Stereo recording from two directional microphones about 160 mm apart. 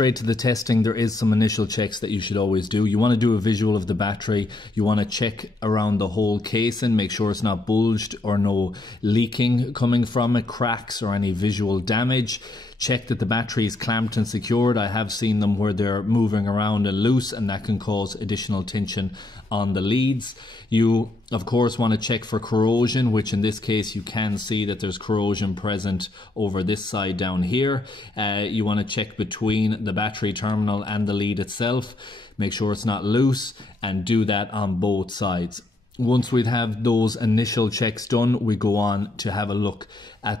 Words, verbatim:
Straight to the testing, there is some initial checks that you should always do. You want to do a visual of the battery. You want to check around the whole case and make sure it's not bulged or no leaking coming from it, cracks or any visual damage. Check that the battery is clamped and secured. I have seen them where they're moving around and loose, and that can cause additional tension on the leads. You of course want to check for corrosion, which in this case you can see that there's corrosion present over this side down here. Uh, you want to check between the battery terminal and the lead itself, make sure it's not loose, and do that on both sides. Once we have those initial checks done, we go on to have a look at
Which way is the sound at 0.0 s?
25° left (ahead or behind).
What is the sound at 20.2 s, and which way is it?
Speech, 30° left (ahead or behind).